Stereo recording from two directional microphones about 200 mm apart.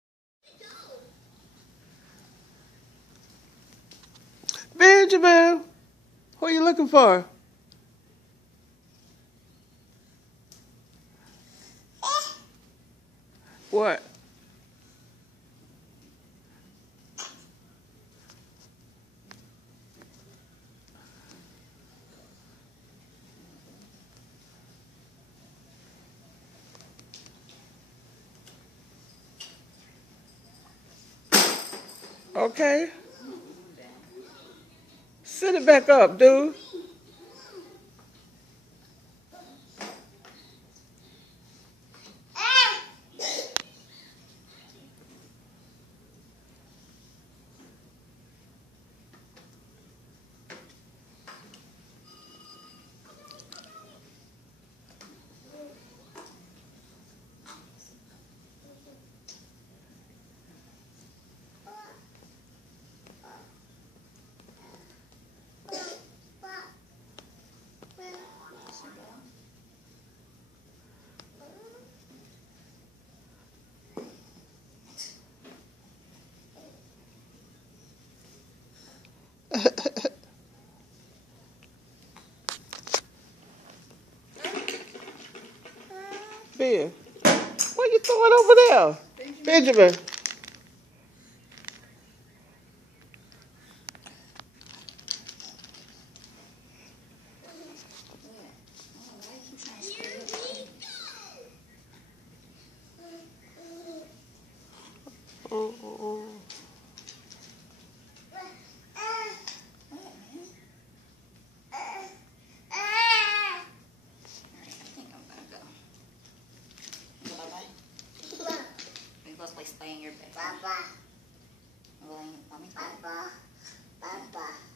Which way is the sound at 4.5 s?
Centre (ahead or behind).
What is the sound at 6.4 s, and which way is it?
A woman's voice, 10° left (ahead or behind).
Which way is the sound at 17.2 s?
15° right (ahead or behind).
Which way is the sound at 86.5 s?
Centre (ahead or behind).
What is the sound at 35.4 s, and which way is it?
A woman's voice, centre (ahead or behind).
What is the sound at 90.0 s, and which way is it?
Crumpling, 5° right (ahead or behind).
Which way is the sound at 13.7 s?
5° left (ahead or behind).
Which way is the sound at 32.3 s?
Centre (ahead or behind).